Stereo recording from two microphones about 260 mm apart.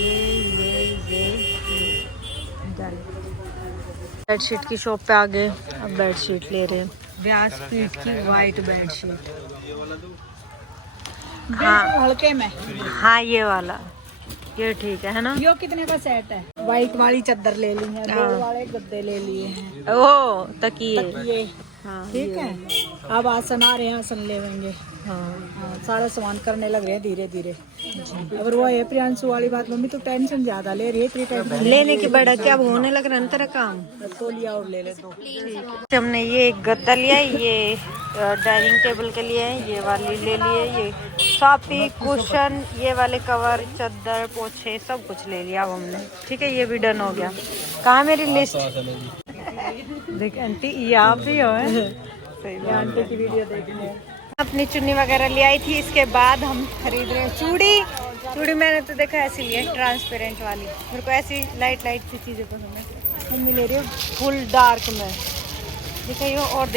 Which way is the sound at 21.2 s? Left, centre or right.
Right.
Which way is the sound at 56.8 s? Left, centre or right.
Centre.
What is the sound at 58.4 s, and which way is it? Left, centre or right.
Speech, centre.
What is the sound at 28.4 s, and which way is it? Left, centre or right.
Speech, centre.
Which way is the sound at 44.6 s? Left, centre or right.
Centre.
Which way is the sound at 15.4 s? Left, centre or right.
Right.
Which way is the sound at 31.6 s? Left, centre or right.
Right.